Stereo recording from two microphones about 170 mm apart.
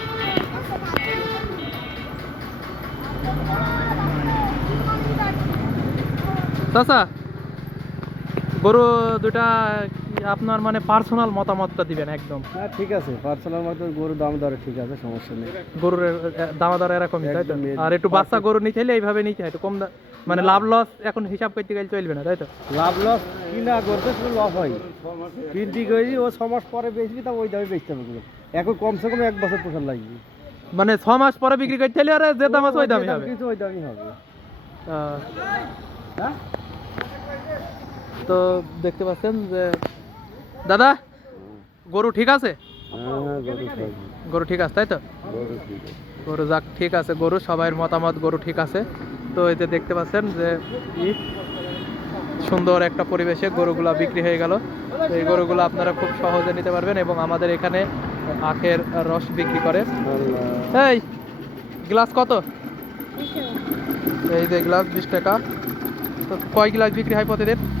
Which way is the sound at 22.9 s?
25° left (ahead or behind).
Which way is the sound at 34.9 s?
5° right (ahead or behind).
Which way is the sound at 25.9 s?
10° right (ahead or behind).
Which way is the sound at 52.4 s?
Centre (ahead or behind).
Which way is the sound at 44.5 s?
5° left (ahead or behind).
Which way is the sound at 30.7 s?
20° right (ahead or behind).